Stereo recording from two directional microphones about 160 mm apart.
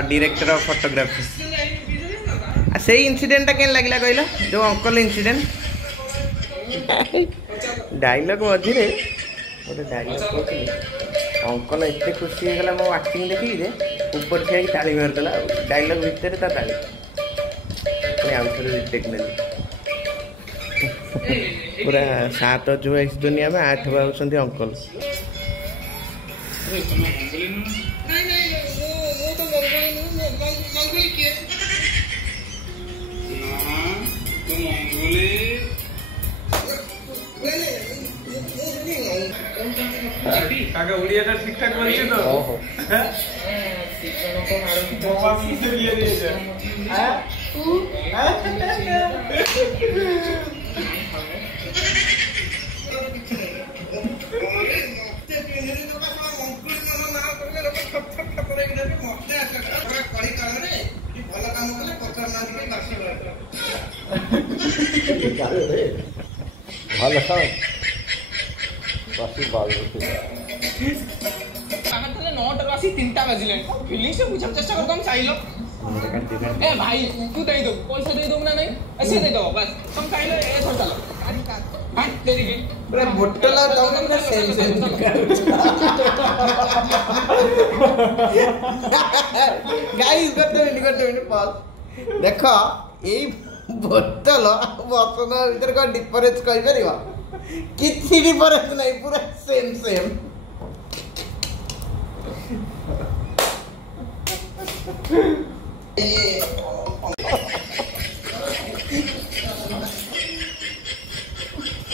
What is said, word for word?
director of photography से incident टा केन लागला कहला जो अंकल इंसिडेंट डायलॉग मझे गोटे डायलॉग कहती अंकल एत खुशी हो गला मो एक्टिंग देखी जे ऊपर ठिया ताली मारदेला डायलॉग भितर ता ताली पुणी आउ थे टेक्निक पूरा सात जो इस दुनिया में आठ बाबू अंकल ठीक ठाक तीनटा बाजिले फीलिंग से बुझा चेष्टा कर तुम चाहिलो ए भाई तू दे दो पैसा दे दो ना नहीं ऐसे दे दो बस तुम चाहिलो ए छोड़ चलो हां दे दे पूरा बोतला तो ना सेम सेम गाइस करते मिनट करते मिनट पॉज देखो ए बोतल बसना भीतर का डिफरेंस कहि परिबा किछि डिफरेंस नहीं पूरा सेम सेम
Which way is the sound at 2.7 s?
5° left (ahead or behind).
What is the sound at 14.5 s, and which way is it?
A man's voice, 15° left (ahead or behind).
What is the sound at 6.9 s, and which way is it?
A woman's voice, 35° left (ahead or behind).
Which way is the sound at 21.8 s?
50° left (ahead or behind).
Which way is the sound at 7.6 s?
15° left (ahead or behind).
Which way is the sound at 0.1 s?
Centre (ahead or behind).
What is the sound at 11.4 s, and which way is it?
Speech, 25° left (ahead or behind).